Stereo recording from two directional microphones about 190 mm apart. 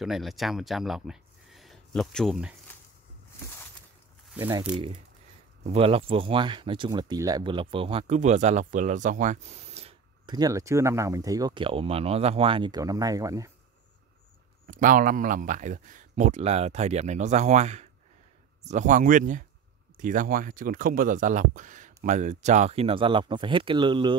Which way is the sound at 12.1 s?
30° right (ahead or behind).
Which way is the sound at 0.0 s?
Centre (ahead or behind).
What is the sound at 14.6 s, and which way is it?
Speech, 45° right (ahead or behind).